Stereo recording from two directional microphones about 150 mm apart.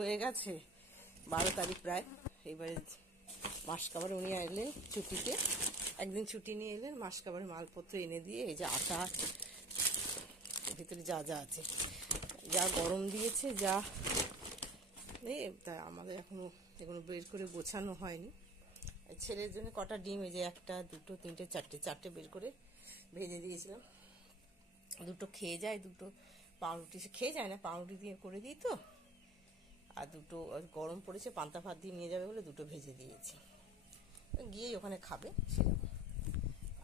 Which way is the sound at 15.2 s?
5° right (ahead or behind).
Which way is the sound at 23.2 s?
15° right (ahead or behind).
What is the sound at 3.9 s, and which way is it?
A woman's voice, 15° left (ahead or behind).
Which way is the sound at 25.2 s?
Centre (ahead or behind).